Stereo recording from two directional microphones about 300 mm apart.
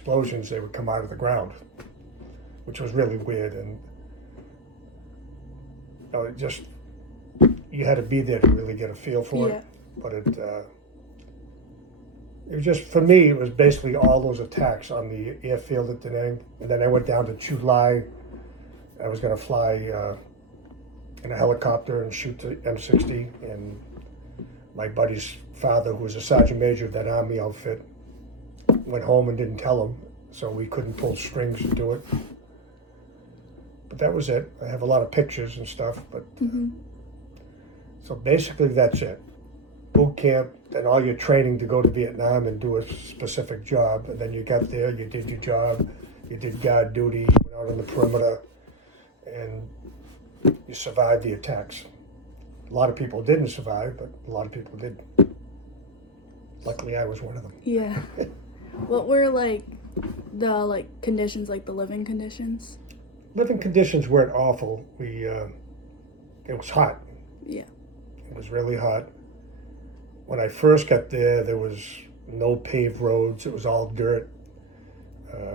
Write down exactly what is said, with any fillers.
explosions, they would come out of the ground, which was really weird. And you know, it just, you had to be there to really get a feel for yeah. it. But it, uh, it was just, for me, it was basically all those attacks on the airfield at Da Nang. And then I went down to Chu Lai. I was going to fly uh, in a helicopter and shoot the M sixty. And my buddy's father, who was a sergeant major of that army outfit, went home and didn't tell him. So we couldn't pull strings to do it. But that was it. I have a lot of pictures and stuff. But mm-hmm. So basically that's it. Boot camp and all your training to go to Vietnam and do a specific job. And then you got there, you did your job, you did guard duty, you went out on the perimeter, and you survived the attacks. A lot of people didn't survive, but a lot of people did. Luckily, I was one of them. Yeah. What were like the like conditions, like the living conditions? Living conditions weren't awful. We uh, it was hot. Yeah. It was really hot. When I first got there, there was no paved roads. It was all dirt.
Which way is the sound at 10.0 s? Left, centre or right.
Right.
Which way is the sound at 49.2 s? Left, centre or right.
Right.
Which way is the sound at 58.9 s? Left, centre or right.
Centre.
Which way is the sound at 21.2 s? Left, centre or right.
Right.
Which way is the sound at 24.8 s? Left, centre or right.
Right.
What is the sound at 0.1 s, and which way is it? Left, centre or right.
Speech, right.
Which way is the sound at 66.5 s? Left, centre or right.
Right.